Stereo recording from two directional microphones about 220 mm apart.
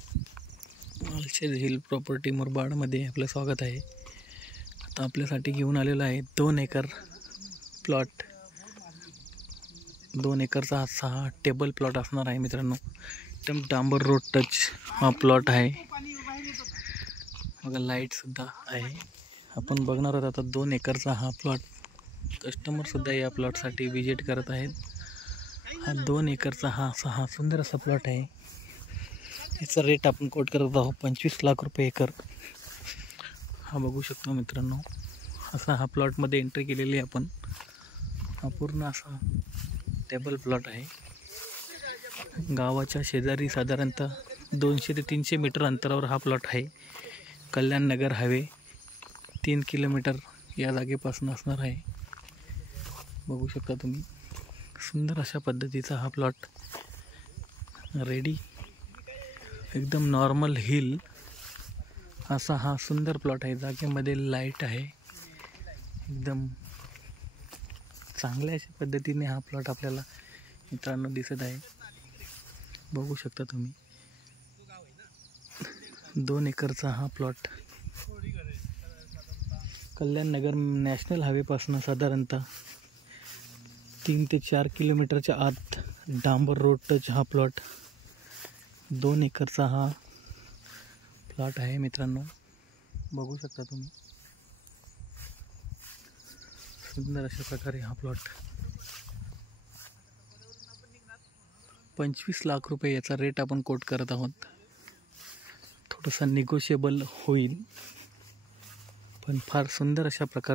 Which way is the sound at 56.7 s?
10° left (ahead or behind).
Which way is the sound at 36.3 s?
10° left (ahead or behind).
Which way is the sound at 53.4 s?
5° left (ahead or behind).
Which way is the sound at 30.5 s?
5° right (ahead or behind).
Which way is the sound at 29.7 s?
25° left (ahead or behind).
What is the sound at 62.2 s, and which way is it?
Speech, 15° right (ahead or behind).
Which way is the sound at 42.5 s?
5° right (ahead or behind).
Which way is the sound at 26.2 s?
5° right (ahead or behind).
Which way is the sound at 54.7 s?
10° right (ahead or behind).